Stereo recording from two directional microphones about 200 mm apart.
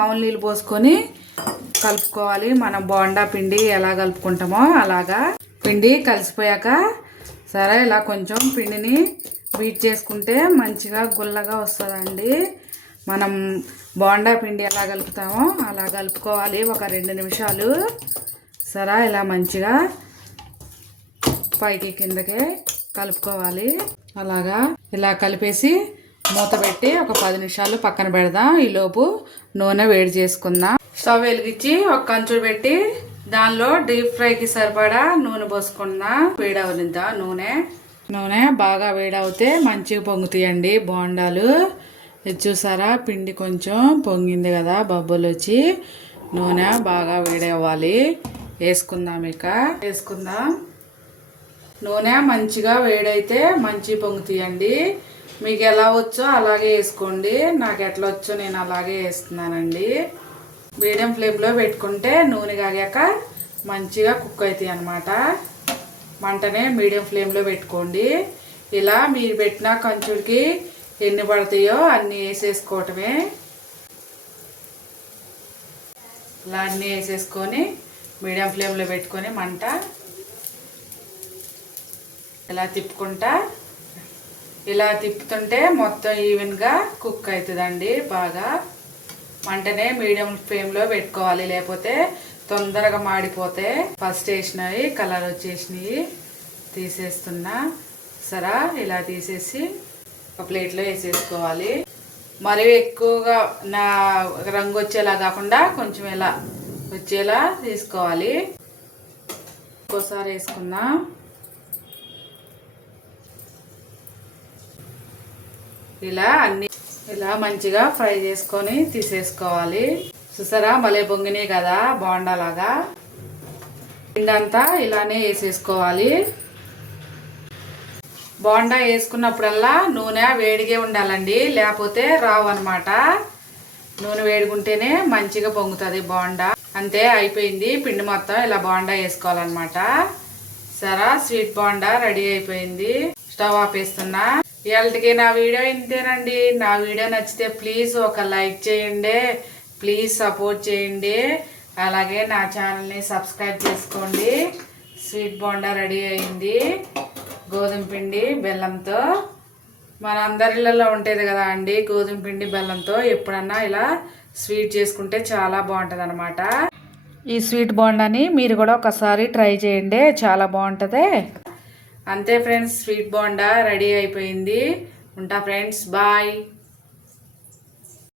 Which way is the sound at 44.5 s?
35° right (ahead or behind).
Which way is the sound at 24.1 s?
25° right (ahead or behind).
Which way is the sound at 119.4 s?
5° right (ahead or behind).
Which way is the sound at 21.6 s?
15° right (ahead or behind).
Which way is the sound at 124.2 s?
15° right (ahead or behind).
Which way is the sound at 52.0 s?
20° right (ahead or behind).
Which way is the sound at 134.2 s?
10° right (ahead or behind).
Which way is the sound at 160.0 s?
Centre (ahead or behind).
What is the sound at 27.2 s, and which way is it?
A woman's voice, 25° right (ahead or behind).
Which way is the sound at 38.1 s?
35° right (ahead or behind).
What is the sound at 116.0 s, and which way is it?
Speech, 5° right (ahead or behind).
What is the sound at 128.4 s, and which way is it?
A woman's voice, 5° right (ahead or behind).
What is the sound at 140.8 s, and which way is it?
A woman's voice, centre (ahead or behind).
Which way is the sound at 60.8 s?
15° right (ahead or behind).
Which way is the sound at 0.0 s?
10° right (ahead or behind).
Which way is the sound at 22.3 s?
20° right (ahead or behind).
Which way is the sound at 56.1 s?
20° right (ahead or behind).